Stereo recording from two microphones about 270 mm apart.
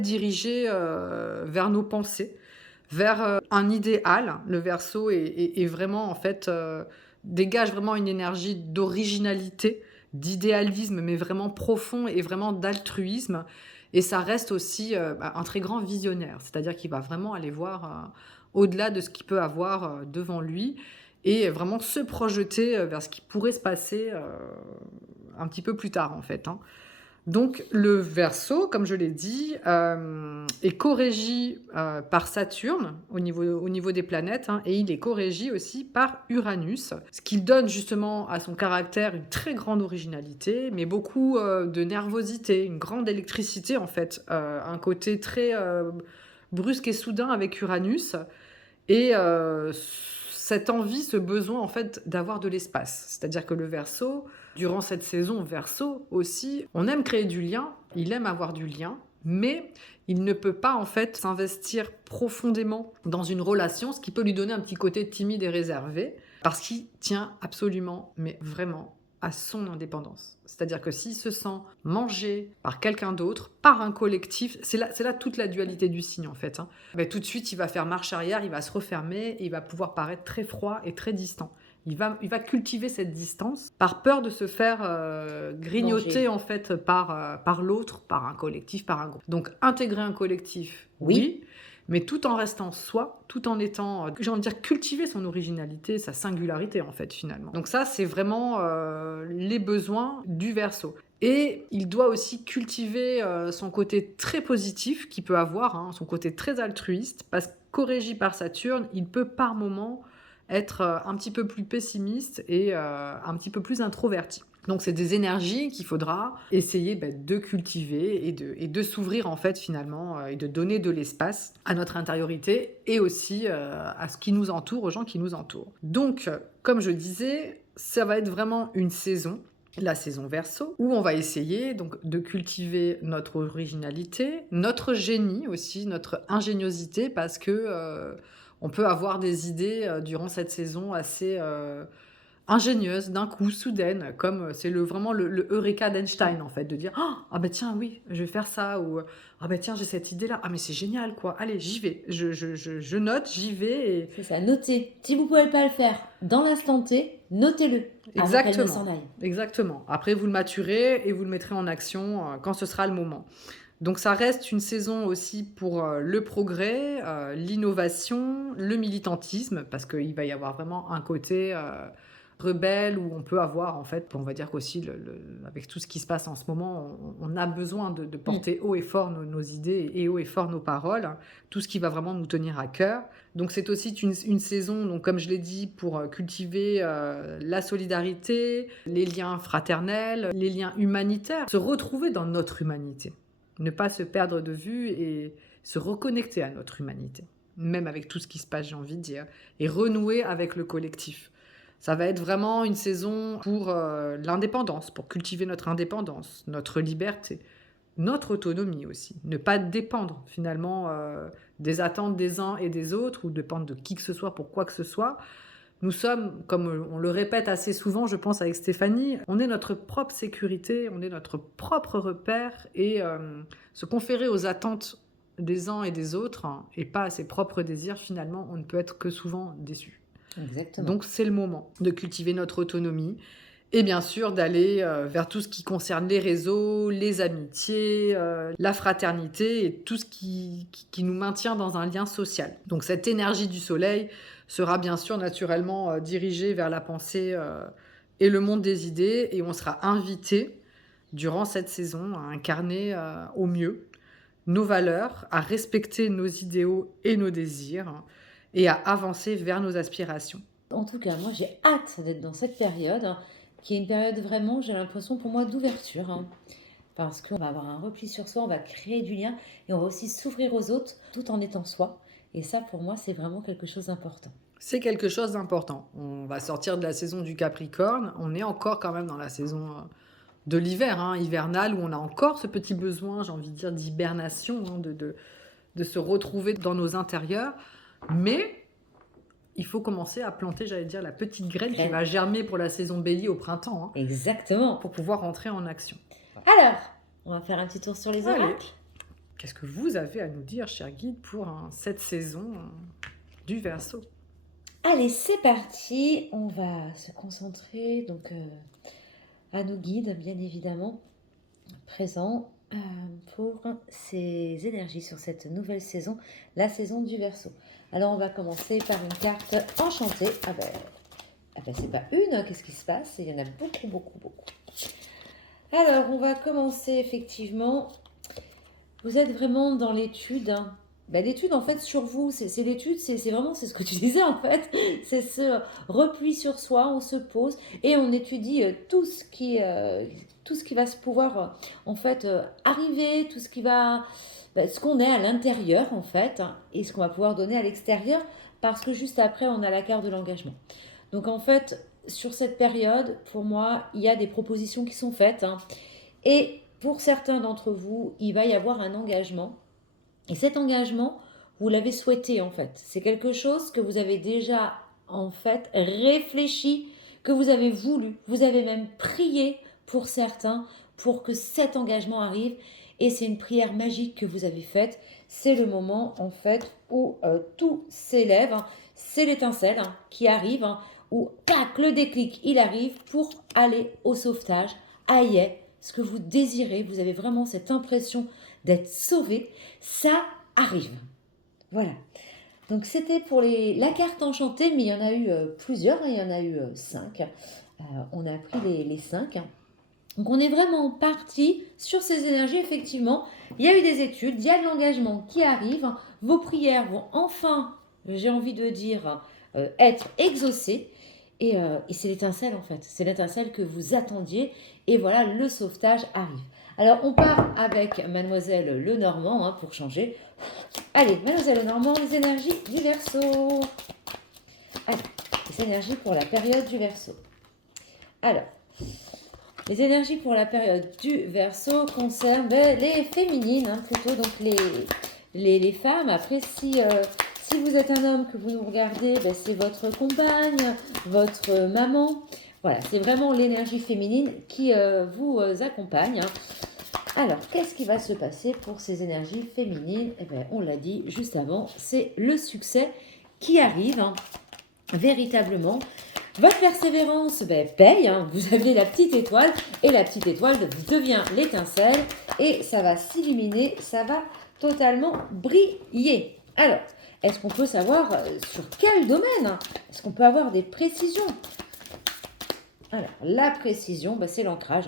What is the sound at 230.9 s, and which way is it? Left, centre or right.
Speech, centre.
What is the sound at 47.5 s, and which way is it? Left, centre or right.
Speech, centre.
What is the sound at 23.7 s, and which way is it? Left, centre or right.
Speech, centre.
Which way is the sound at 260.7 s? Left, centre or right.
Centre.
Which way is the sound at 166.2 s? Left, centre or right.
Centre.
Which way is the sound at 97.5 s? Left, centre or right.
Centre.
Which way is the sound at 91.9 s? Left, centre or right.
Centre.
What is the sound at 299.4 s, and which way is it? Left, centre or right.
Speech, centre.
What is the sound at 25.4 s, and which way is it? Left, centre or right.
A woman's voice, centre.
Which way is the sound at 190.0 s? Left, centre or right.
Centre.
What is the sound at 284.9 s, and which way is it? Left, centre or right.
Speech, centre.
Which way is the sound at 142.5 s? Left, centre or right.
Centre.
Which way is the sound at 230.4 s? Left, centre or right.
Centre.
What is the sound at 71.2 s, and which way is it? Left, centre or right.
Speech, centre.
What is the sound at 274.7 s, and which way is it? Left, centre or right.
A woman's voice, centre.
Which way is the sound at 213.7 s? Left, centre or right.
Centre.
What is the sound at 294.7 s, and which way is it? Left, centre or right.
Speech, centre.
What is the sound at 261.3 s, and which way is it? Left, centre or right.
Speech, centre.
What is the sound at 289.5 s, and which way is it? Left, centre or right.
A woman's voice, centre.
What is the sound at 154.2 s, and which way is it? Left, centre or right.
A woman's voice, centre.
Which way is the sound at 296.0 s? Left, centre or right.
Left.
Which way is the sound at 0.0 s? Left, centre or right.
Centre.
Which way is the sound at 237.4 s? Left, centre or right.
Centre.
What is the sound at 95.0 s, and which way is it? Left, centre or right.
Speech, centre.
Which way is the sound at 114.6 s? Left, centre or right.
Centre.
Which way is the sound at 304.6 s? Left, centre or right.
Centre.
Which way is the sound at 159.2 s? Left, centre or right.
Centre.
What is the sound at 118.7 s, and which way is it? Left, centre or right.
Speech, centre.